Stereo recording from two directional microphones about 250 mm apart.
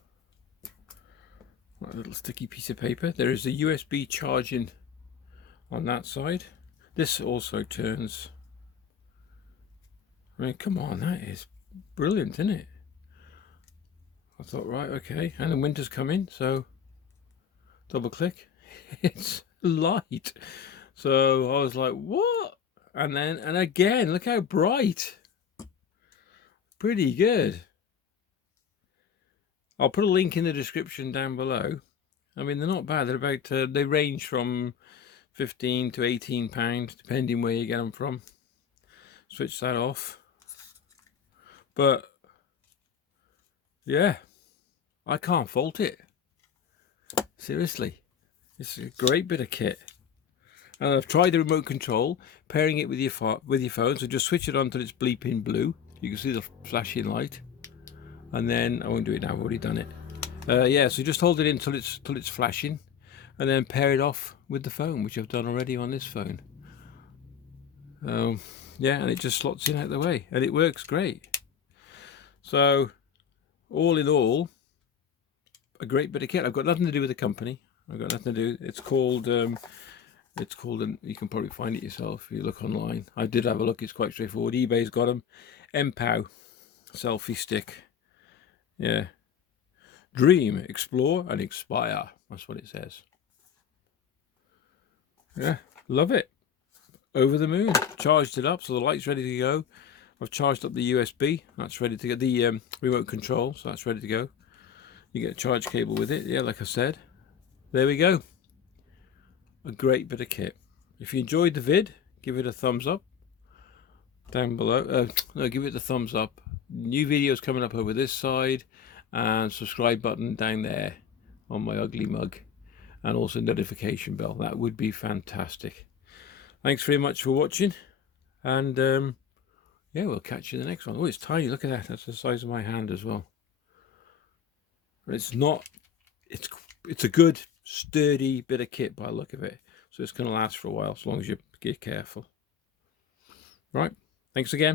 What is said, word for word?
Like a little sticky piece of paper. There is a U S B charging on that side. This also turns. I mean, come on, that is brilliant, isn't it? I thought, right, okay, and then winter's coming, so double click, it's light. So I was like, what? And then, and again, look how bright. Pretty good. I'll put a link in the description down below. I mean, they're not bad. They're about, uh, they range from fifteen to eighteen pounds, depending where you get them from. Switch that off. But yeah, I can't fault it. Seriously, it's a great bit of kit. And I've tried the remote control, pairing it with your with your phone. So just switch it on until it's bleeping blue. You can see the flashing light, and then I won't do it now. I've already done it. Uh, yeah, so just hold it in until it's till it's flashing, and then pair it off with the phone, which I've done already on this phone. Um, yeah, and it just slots in out the way, and it works great. So, all in all, a great bit of kit. I've got nothing to do with the company. I've got nothing to do. It's called. Um, it's called, and you can probably find it yourself if you look online. I did have a look. It's quite straightforward. eBay's got them. M POW selfie stick. Yeah. Dream, explore, and inspire. That's what it says. Yeah, love it. Over the moon. Charged it up, so the light's ready to go. I've charged up the U S B. That's ready to go. The um, remote control, so that's ready to go. You get a charge cable with it. Yeah, like I said. There we go. A great bit of kit. If you enjoyed the vid, give it a thumbs up. Down below. Uh, no, give it a thumbs up. New videos coming up over this side. And subscribe button down there on my ugly mug. And also notification bell. That would be fantastic. Thanks very much for watching. And um, yeah, we'll catch you in the next one. Oh, it's tiny. Look at that. That's the size of my hand as well. It's not, it's it's a good, sturdy bit of kit by the look of it. So it's going to last for a while, as long as you're careful. Right. Thanks again.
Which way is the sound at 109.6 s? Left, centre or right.
Left.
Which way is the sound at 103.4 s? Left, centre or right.
Left.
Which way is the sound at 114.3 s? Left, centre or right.
Left.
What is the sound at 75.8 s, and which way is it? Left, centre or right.
Speech, left.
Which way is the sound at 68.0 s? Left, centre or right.
Left.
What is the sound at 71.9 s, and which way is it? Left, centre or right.
Gasp, left.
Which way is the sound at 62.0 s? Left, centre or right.
Left.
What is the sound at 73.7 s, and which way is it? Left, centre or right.
Speech, left.